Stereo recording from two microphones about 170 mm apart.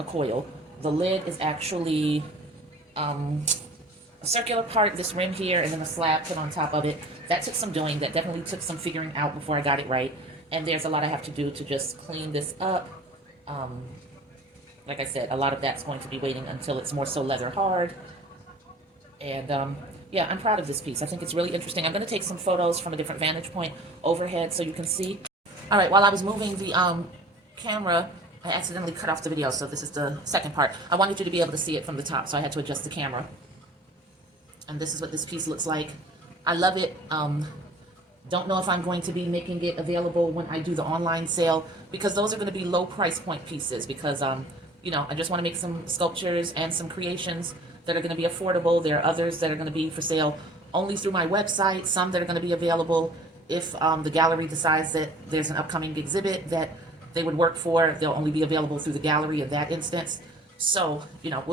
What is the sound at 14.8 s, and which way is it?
Speech, 35° right (ahead or behind).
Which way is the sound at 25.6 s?
25° right (ahead or behind).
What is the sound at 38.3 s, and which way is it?
A woman's voice, 25° right (ahead or behind).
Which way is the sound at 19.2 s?
35° right (ahead or behind).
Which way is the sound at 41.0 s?
25° right (ahead or behind).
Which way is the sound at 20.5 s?
35° right (ahead or behind).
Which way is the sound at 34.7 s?
25° right (ahead or behind).